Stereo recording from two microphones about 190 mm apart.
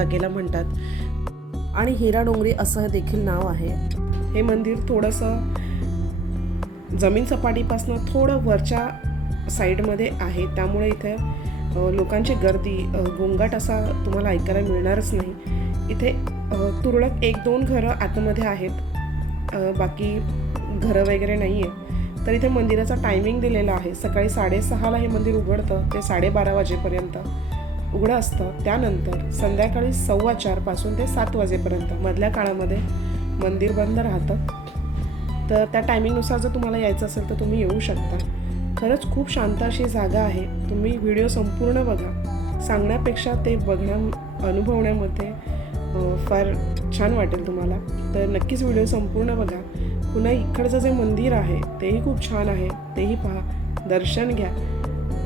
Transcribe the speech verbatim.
जागेला म्हणतात आणि हिरा डोंगरी असं देखील नाव आहे. हे मंदिर थोडंसं जमीन सपाटीपासून थोडं वरच्या साईडमध्ये आहे, त्यामुळे इथे लोकांची गर्दी गोंगाट असा तुम्हाला ऐकायला मिळणारच नाही. इथे तुरळक एक दोन घरं आतमध्ये आहेत, बाकी घरं वगैरे नाही आहे. तर इथे मंदिराचा टायमिंग दिलेला आहे. सकाळी साडेसहाला हे मंदिर उघडतं ते साडेबारा वाजेपर्यंत उघडं असतं. त्यानंतर संध्याकाळी सव्वा चारपासून ते सात वाजेपर्यंत मधल्या काळामध्ये मंदिर बंद राहतं. तर त्या टायमिंगनुसार जर तुम्हाला यायचं असेल तर तुम्ही येऊ शकता. खरंच खूप शांत अशी जागा आहे. तुम्ही व्हिडिओ संपूर्ण बघा, सांगण्यापेक्षा ते बघण्या अनुभवण्यामध्ये फार छान वाटेल तुम्हाला. तर नक्कीच व्हिडिओ संपूर्ण बघा. पुन्हा इकडचं जे मंदिर आहे तेही खूप छान आहे, तेही पहा, दर्शन घ्या.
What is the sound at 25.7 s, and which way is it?
A woman's voice, 40° right (ahead or behind).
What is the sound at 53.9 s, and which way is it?
Speech, 40° right (ahead or behind).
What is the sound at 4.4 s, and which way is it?
A woman's voice, 40° right (ahead or behind).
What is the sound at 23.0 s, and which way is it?
A woman's voice, 35° right (ahead or behind).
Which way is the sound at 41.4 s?
Centre (ahead or behind).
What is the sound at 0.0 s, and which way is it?
A woman's voice, 35° right (ahead or behind).